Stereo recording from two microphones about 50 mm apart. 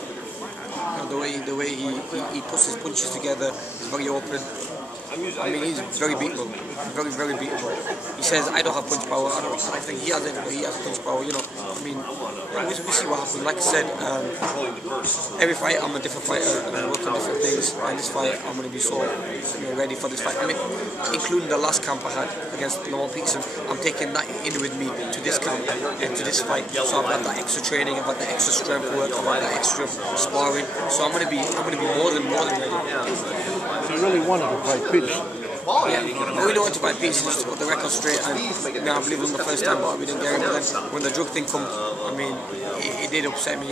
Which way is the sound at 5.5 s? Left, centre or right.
Centre.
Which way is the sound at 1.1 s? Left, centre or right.
Centre.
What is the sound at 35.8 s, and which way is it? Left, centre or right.
A man's voice, centre.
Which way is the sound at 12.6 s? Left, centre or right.
Centre.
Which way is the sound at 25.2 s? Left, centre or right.
Centre.